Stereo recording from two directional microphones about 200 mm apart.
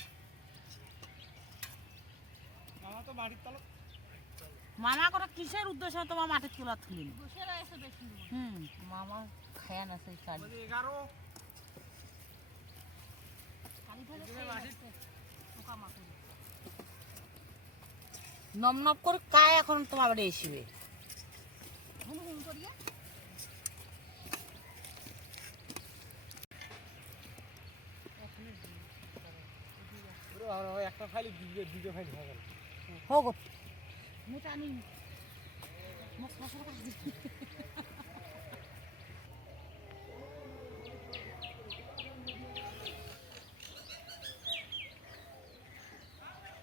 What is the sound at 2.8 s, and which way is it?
Clip-clop, 35° right (ahead or behind).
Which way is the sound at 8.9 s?
15° right (ahead or behind).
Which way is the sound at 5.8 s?
10° right (ahead or behind).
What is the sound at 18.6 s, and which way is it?
Speech, 20° right (ahead or behind).